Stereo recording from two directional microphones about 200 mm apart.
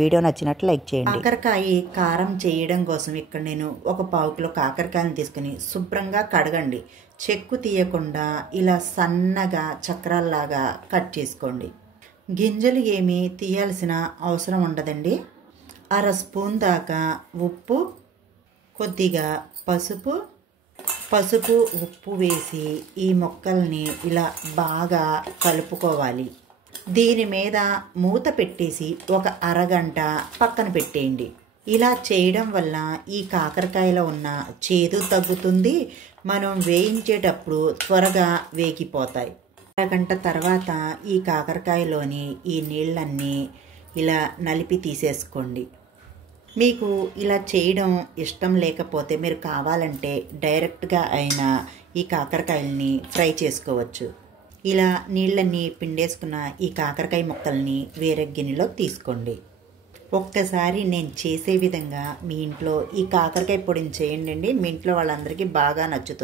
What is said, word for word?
Video నచ్చినట్లు like చేయండి. కాకరకాయ కారం చేయడం కోసం ఇక్కడ నేను ఒక పావు కిలో కాకరకాయలను తీసుకుని శుభ్రంగా కడగండి. చెక్కు తీయకుండా ఇలా సన్నగా చక్రాల్లాగా కట్ చేసుకోండి. గింజలు ఏమీ తీయాల్సిన అవసరం ఉండదండి. అర స్పూన్ దాకా ఉప్పు, కొద్దిగా పసుపు పసుపు ఉప్పు వేసి ఈ మొక్కల్ని ఇలా బాగా కలుపుకోవాలి. దీని మీద మూత పెట్టేసి ఒక అరగంట పక్కన పెట్టేయండి. ఇలా చేయడం వల్ల ఈ కాకరకాయలో ఉన్న చేదు తగ్గుతుంది. మనం వేయించేటప్పుడు త్వరగా వేగిపోతాయి. అరగంట తర్వాత ఈ కాకరకాయలోని ఈ నీళ్ళన్నీ ఇలా నలిపి తీసేసుకోండి. మీకు ఇలా చేయడం ఇష్టం లేకపోతే మీరు కావాలంటే డైరెక్ట్గా అయినా ఈ కాకరకాయల్ని ఫ్రై చేసుకోవచ్చు. ఇలా నీళ్ళన్నీ పిండేసుకున్న ఈ కాకరకాయ ముక్కల్ని వేరే గిన్నెలో తీసుకోండి. ఒక్కసారి నేను చేసే విధంగా మీ ఇంట్లో ఈ కాకరకాయ పొడిని చేయండి. మీ ఇంట్లో వాళ్ళందరికీ బాగా నచ్చుతుంది.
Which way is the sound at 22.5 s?
35° right (ahead or behind).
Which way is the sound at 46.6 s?
35° right (ahead or behind).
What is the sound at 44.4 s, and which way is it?
Speech, 35° right (ahead or behind).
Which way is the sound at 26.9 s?
40° right (ahead or behind).